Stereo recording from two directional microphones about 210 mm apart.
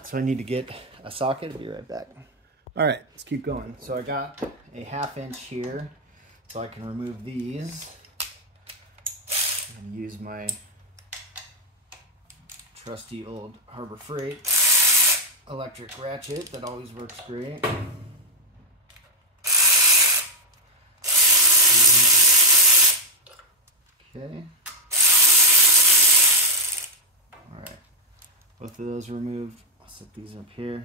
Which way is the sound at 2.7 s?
55° right (ahead or behind).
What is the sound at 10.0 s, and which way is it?
Speech, 40° right (ahead or behind).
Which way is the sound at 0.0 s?
40° right (ahead or behind).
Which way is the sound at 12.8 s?
30° right (ahead or behind).